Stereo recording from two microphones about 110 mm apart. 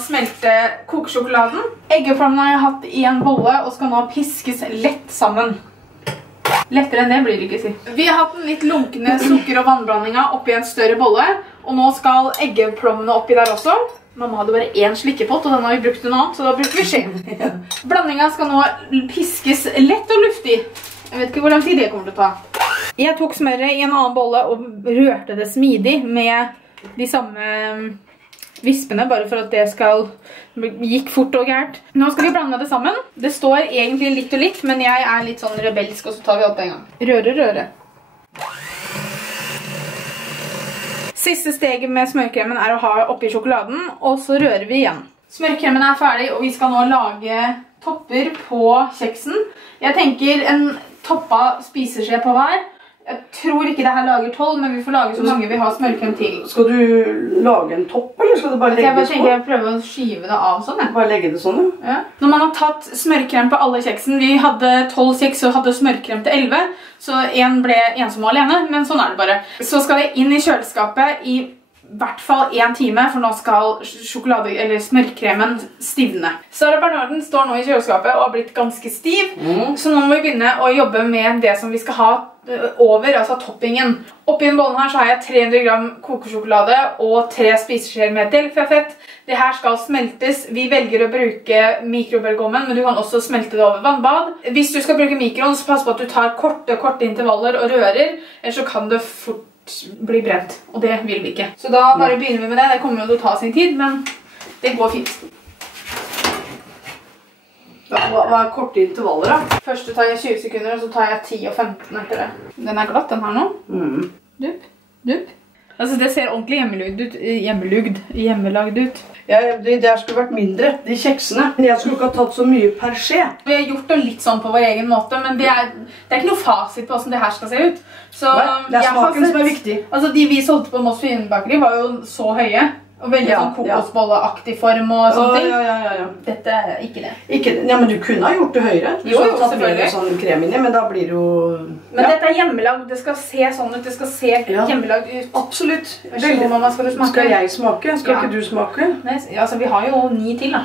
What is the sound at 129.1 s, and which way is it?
A woman's voice, centre (ahead or behind).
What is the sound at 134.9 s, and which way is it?
A woman's voice, centre (ahead or behind).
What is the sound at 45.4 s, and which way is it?
Speech, 5° right (ahead or behind).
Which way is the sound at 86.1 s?
5° right (ahead or behind).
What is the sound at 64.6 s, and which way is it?
Speech, centre (ahead or behind).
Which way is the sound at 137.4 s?
Centre (ahead or behind).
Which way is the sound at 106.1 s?
Centre (ahead or behind).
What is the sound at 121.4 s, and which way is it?
Speech, centre (ahead or behind).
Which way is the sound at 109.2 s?
Centre (ahead or behind).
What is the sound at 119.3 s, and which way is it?
Speech, centre (ahead or behind).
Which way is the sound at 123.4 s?
Centre (ahead or behind).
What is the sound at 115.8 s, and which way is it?
A woman's voice, 15° right (ahead or behind).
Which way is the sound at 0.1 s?
Centre (ahead or behind).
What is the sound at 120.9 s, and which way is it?
A woman's voice, 15° right (ahead or behind).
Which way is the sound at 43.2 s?
20° right (ahead or behind).